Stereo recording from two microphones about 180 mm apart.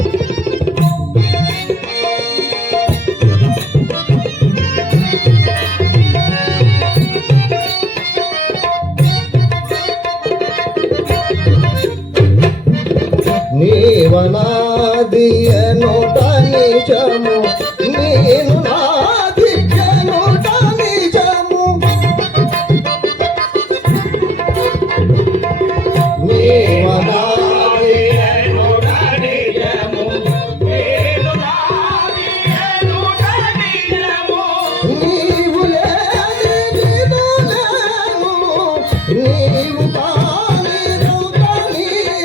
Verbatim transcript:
నీవనాదియను తనిజము నేను నాదియను తనిజము నీవనాదియను తనిజము నేను నాదియను తనిజము నీవు లేని నీవు లేను నీవు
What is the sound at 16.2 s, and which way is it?
Music, 20° left (ahead or behind).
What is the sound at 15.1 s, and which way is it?
Music, centre (ahead or behind).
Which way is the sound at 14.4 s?
20° left (ahead or behind).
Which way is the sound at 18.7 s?
35° right (ahead or behind).